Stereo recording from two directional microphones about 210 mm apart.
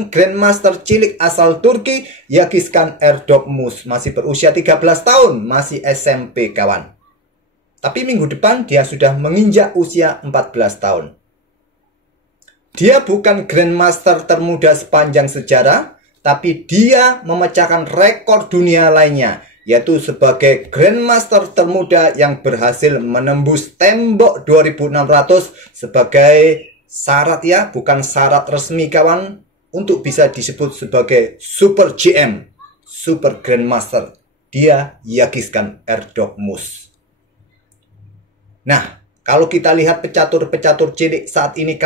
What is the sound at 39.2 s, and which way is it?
Speech, 35° right (ahead or behind).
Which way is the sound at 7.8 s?
30° right (ahead or behind).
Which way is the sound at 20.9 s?
35° right (ahead or behind).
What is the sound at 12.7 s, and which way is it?
Speech, 35° right (ahead or behind).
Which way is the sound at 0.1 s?
35° right (ahead or behind).